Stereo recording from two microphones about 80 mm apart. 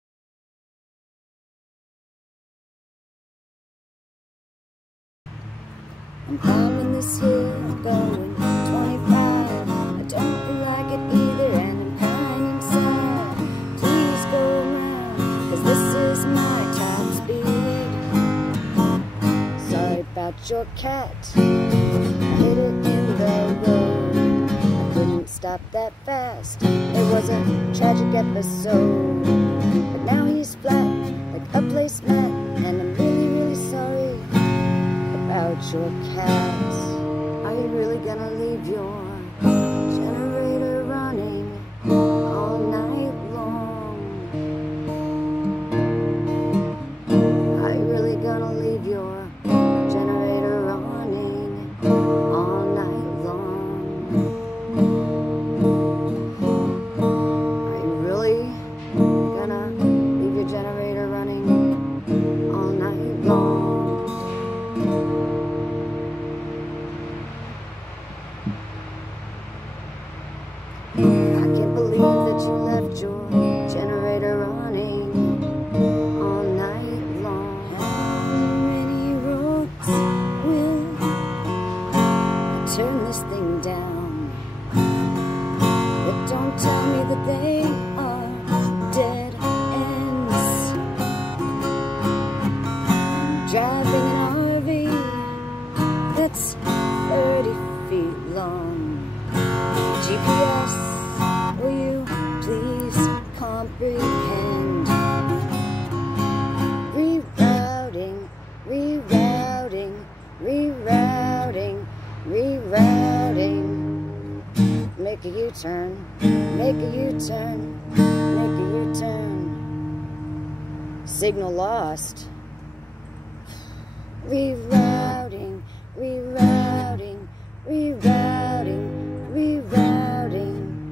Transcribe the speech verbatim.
I'm climbing this hill, I'm going twenty-five. I don't like it either, and I'm crying inside. Please go around, cause this is my top speed. Sorry about your cat, I hit it in the road. I couldn't stop that fast, it was a tragic episode. But now he's flat, like a placemat, and I'm really, really sorry about your cat. Are you really gonna leave your generator running all night long? Are you really gonna leave your generator running all night long? Are you really gonna leave your generator running all night long? I can't believe that you left your generator running all night long. How many roads will I turn this thing down? But don't tell me that they are dead ends. Driving an R V that's thirty feet long. G P S, will you please comprehend? Rerouting, rerouting, rerouting, rerouting. Make a U-turn, make a U-turn, make a U-turn. Signal lost. Rerouting, rerouting, rerouting, rerouting.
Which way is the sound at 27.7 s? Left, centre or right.
Left.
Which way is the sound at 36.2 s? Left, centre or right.
Centre.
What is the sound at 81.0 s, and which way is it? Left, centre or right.
Music, centre.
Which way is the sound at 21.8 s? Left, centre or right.
Centre.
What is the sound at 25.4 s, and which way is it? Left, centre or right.
Speech, left.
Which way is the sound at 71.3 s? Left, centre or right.
Left.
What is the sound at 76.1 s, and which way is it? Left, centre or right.
Music, left.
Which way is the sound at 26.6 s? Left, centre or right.
Centre.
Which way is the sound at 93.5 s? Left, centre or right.
Left.